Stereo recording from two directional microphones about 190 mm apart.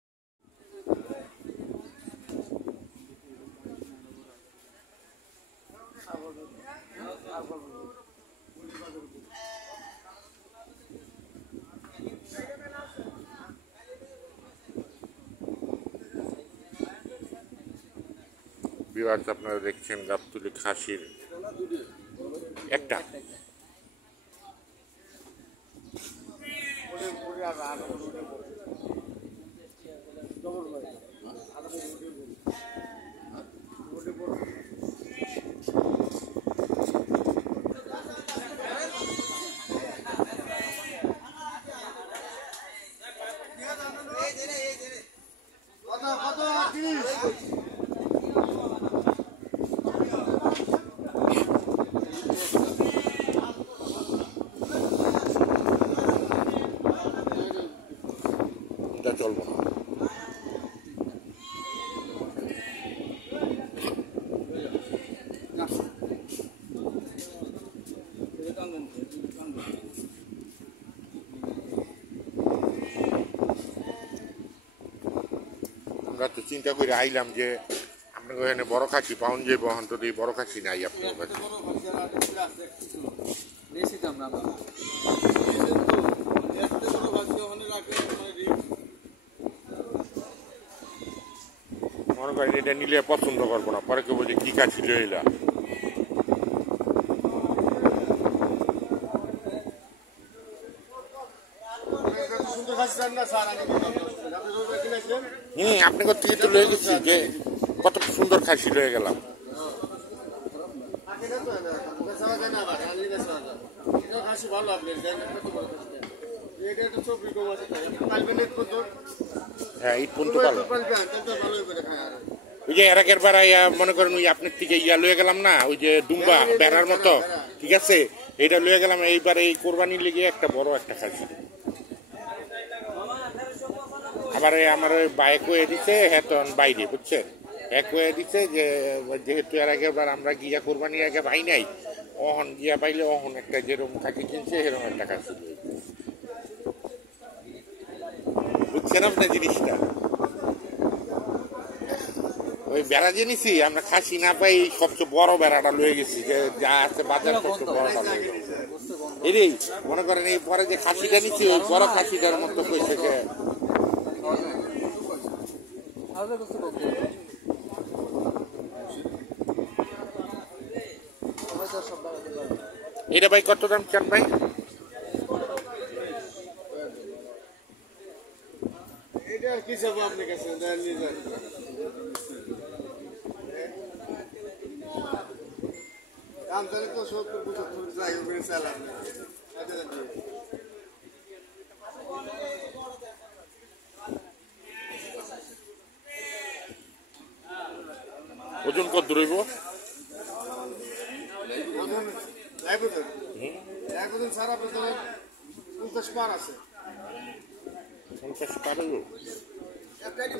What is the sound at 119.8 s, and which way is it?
Speech, 20° left (ahead or behind).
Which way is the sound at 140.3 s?
50° left (ahead or behind).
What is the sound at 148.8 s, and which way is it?
Speech, 35° left (ahead or behind).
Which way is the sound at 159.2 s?
30° left (ahead or behind).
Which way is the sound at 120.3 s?
30° left (ahead or behind).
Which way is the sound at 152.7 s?
40° left (ahead or behind).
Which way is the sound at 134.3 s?
40° left (ahead or behind).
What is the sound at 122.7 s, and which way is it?
A man's voice, 35° left (ahead or behind).